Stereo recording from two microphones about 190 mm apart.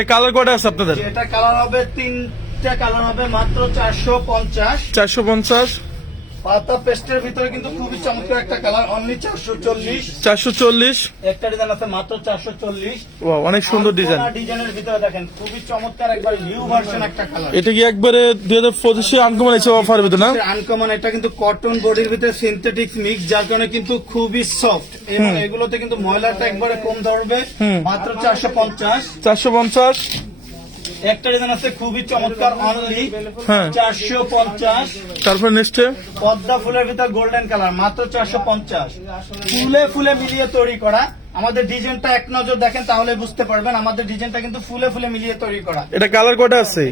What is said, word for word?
Colour কয়টা আছে আপনাদের? এটা কালার হবে তিনটা কালার হবে মাত্র চারশো পঞ্চাশ চারশো পঞ্চাশ পাতা পেস্টের ভিতরে কিন্তু খুবই চমৎকার একটা কালার অনলি চারশো চল্লিশ চারশো চল্লিশ একটা ডিজাইন আছে মাত্র চারশো চল্লিশ। ওয়াও অনেক সুন্দর ডিজাইন। ডিজাইনের ভিতরে দেখেন খুবই চমৎকার একবার নিউ ভার্সন একটা কালার। এটা কি একবারে দুই হাজার পঁচিশে আনকমন আছে অফারের ভিতরে না? আনকমন। এটা কিন্তু কটন বডির ভিতরে সিনথেটিক মিক্স যার কারণে কিন্তু খুবই সফট এবং এগুলোতে কিন্তু ময়লাটা একবারে কম ধরবে মাত্র চারশো পঞ্চাশ চারশো পঞ্চাশ। একটা ডিজাইন আছে খুবই চমৎকার অনলি চারশো পঞ্চাশ। তারপর নেক্সট পদ্মা ফুলের ভিতর গোল্ডেন কালার মাত্র চারশো পঞ্চাশ। ফুলে ফুলে মিলিয়ে তৈরি করা। আমাদের ডিজাইনটা এক নজর দেখেন তাহলে বুঝতে পারবেন আমাদের ডিজাইনটা কিন্তু ফুলে ফুলে মিলিয়ে তৈরি করা। এটা কালার কয়টা আছে?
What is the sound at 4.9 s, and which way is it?
Speech, 15° left (ahead or behind).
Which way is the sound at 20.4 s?
60° left (ahead or behind).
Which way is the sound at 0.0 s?
10° left (ahead or behind).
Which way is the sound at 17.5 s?
25° left (ahead or behind).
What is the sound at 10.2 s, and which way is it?
Speech, 5° left (ahead or behind).